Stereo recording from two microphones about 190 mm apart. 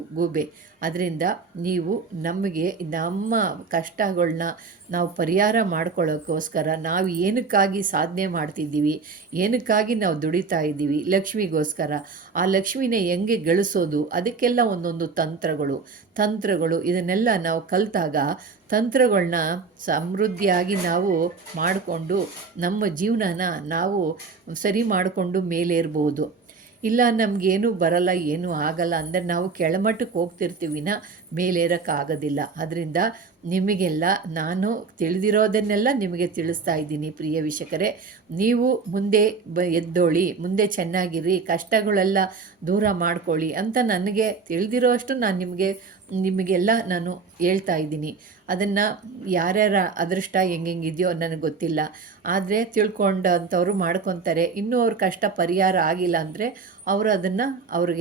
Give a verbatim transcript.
ಗೂಬೆ. ಅದರಿಂದ ನೀವು ನಮಗೆ ನಮ್ಮ ಕಷ್ಟಗಳನ್ನ ನಾವು ಪರಿಹಾರ ಮಾಡ್ಕೊಳ್ಳೋಕ್ಕೋಸ್ಕರ ನಾವು ಏನಕ್ಕಾಗಿ ಸಾಧನೆ ಮಾಡ್ತಿದ್ದೀವಿ, ಏನಕ್ಕಾಗಿ ನಾವು ದುಡಿತಾ ಇದ್ದೀವಿ, ಲಕ್ಷ್ಮಿಗೋಸ್ಕರ. ಆ ಲಕ್ಷ್ಮಿನೇ ಹೆಂಗೆ ಗಳಿಸೋದು, ಅದಕ್ಕೆಲ್ಲ ಒಂದೊಂದು ತಂತ್ರಗಳು ತಂತ್ರಗಳು ಇದನ್ನೆಲ್ಲ ನಾವು ಕಲಿತಾಗ ತಂತ್ರಗಳನ್ನ ಸಮೃದ್ಧಿಯಾಗಿ ನಾವು ಮಾಡಿಕೊಂಡು ನಮ್ಮ ಜೀವನನ ನಾವು ಸರಿ ಮಾಡಿಕೊಂಡು ಮೇಲೇರ್ಬೋದು. ಇಲ್ಲ ನಮಗೇನು ಬರಲ್ಲ, ಏನೂ ಆಗಲ್ಲ ಅಂದರೆ ನಾವು ಕೆಳಮಟ್ಟಕ್ಕೆ ಹೋಗ್ತಿರ್ತೀವಿನ ಮೇಲೇರೋಕ್ಕಾಗೋದಿಲ್ಲ. ಅದರಿಂದ ನಿಮಗೆಲ್ಲ ನಾನು ತಿಳಿದಿರೋದನ್ನೆಲ್ಲ ನಿಮಗೆ ತಿಳಿಸ್ತಾ ಇದ್ದೀನಿ ಪ್ರಿಯ ವೀಕ್ಷಕರೇ. ನೀವು ಮುಂದೆ ಬ ಎದ್ದೋಳಿ, ಮುಂದೆ ಚೆನ್ನಾಗಿರಿ, ಕಷ್ಟಗಳೆಲ್ಲ ದೂರ ಮಾಡ್ಕೊಳ್ಳಿ ಅಂತ ನನಗೆ ತಿಳಿದಿರೋ ಅಷ್ಟು ನಾನು ನಿಮಗೆ ನಿಮಗೆಲ್ಲ ನಾನು ಹೇಳ್ತಾ ಇದ್ದೀನಿ. ಅದನ್ನು ಯಾರ್ಯಾರ ಅದೃಷ್ಟ ಹೆಂಗೆಂಗಿದೆಯೋ ನನಗೆ ಗೊತ್ತಿಲ್ಲ, ಆದರೆ ತಿಳ್ಕೊಂಡಂಥವ್ರು ಮಾಡ್ಕೊತಾರೆ. ಇನ್ನೂ ಅವ್ರ ಕಷ್ಟ ಪರಿಹಾರ ಆಗಿಲ್ಲ ಅಂದರೆ ಅವರು ಅದನ್ನು ಅವ್ರಿಗೆ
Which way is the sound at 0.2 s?
45° right (ahead or behind).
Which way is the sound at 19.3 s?
45° right (ahead or behind).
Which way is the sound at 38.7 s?
45° right (ahead or behind).